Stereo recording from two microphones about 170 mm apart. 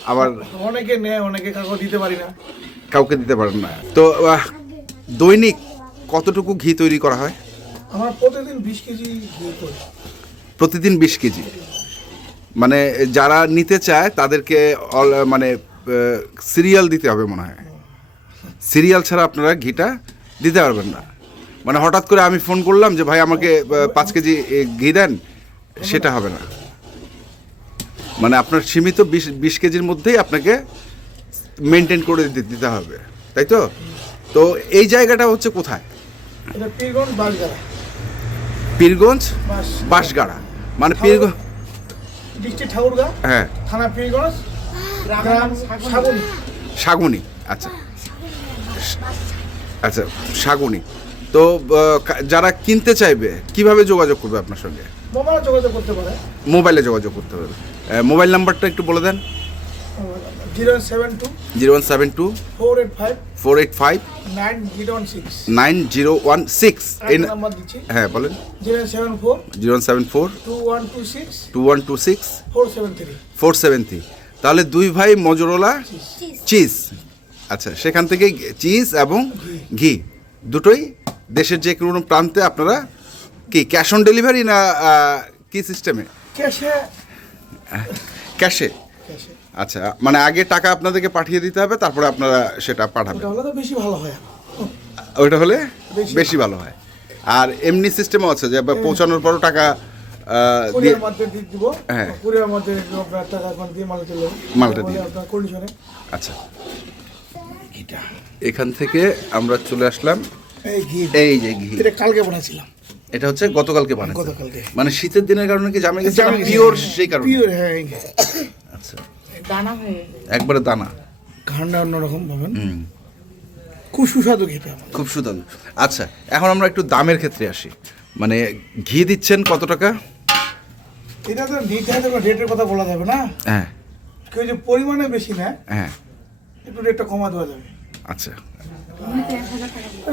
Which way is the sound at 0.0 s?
Centre (ahead or behind).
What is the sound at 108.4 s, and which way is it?
A man's voice, 5° right (ahead or behind).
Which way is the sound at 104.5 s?
Centre (ahead or behind).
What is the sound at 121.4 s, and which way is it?
Speech, 65° right (ahead or behind).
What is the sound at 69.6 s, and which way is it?
Speech, centre (ahead or behind).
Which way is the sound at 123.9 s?
70° right (ahead or behind).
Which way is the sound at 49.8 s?
Centre (ahead or behind).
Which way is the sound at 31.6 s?
Centre (ahead or behind).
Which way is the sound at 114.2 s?
55° right (ahead or behind).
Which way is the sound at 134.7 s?
45° right (ahead or behind).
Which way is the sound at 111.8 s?
55° right (ahead or behind).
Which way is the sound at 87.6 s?
Centre (ahead or behind).